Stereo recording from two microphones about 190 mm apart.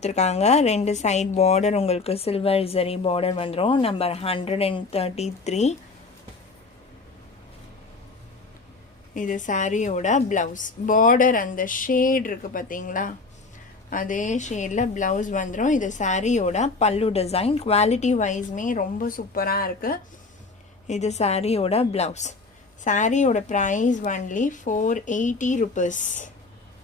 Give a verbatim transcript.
இருக்காங்க. ரெண்டு side border உங்களுக்கு சில்வர் ஜரி பார்டர் வந்துடும். Number hundred and thirty three. இது சாரியோட ப்ளவுஸ். பார்டர் அந்த ஷேட் இருக்குது பார்த்தீங்களா, அதே ஷேடில் ப்ளவுஸ் வந்துடும். இது சாரியோட பல்லு டிசைன். குவாலிட்டி வைஸ்மே ரொம்ப சூப்பராக இருக்குது. இது சாரியோட ப்ளவுஸ். சாரியோட price only four eighty rupees.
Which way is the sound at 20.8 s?
35° left (ahead or behind).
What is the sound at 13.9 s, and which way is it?
A woman's voice, 45° left (ahead or behind).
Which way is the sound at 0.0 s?
35° left (ahead or behind).